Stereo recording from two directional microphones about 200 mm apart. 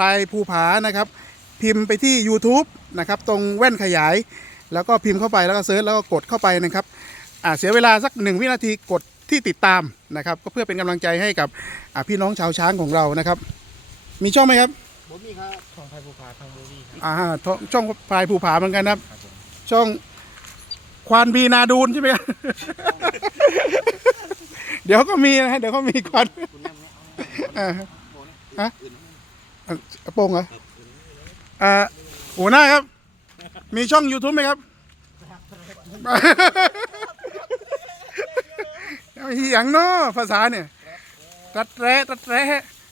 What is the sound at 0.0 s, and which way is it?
Speech, 10° right (ahead or behind).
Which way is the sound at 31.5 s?
10° left (ahead or behind).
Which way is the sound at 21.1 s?
10° right (ahead or behind).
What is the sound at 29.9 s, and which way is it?
A man's voice, 15° left (ahead or behind).